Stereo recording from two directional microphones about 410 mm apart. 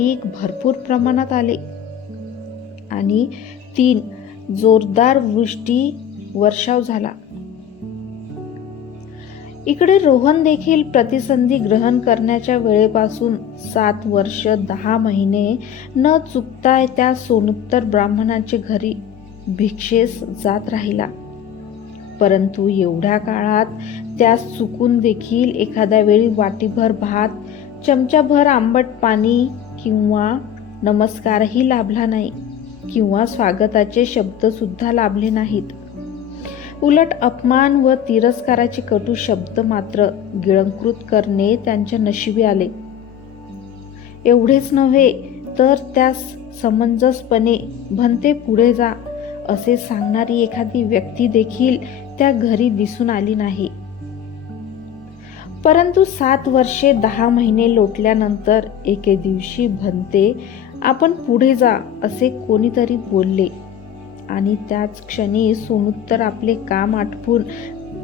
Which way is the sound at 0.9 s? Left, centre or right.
Centre.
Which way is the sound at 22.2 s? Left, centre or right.
Centre.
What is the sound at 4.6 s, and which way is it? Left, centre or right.
A woman's voice, centre.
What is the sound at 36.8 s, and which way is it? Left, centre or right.
A woman's voice, centre.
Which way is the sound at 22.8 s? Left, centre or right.
Centre.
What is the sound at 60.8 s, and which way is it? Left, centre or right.
A woman's voice, centre.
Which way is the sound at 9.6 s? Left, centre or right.
Centre.